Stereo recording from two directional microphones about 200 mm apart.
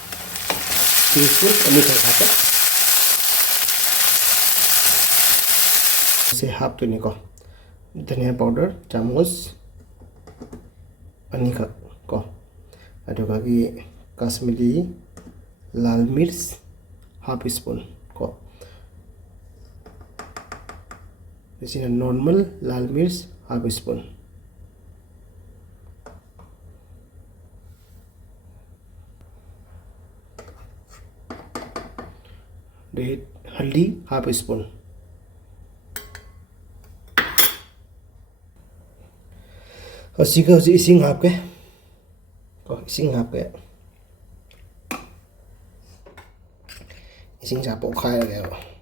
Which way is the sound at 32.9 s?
40° right (ahead or behind).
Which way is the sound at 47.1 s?
40° right (ahead or behind).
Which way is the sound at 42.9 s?
45° right (ahead or behind).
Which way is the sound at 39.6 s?
40° right (ahead or behind).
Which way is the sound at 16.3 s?
40° right (ahead or behind).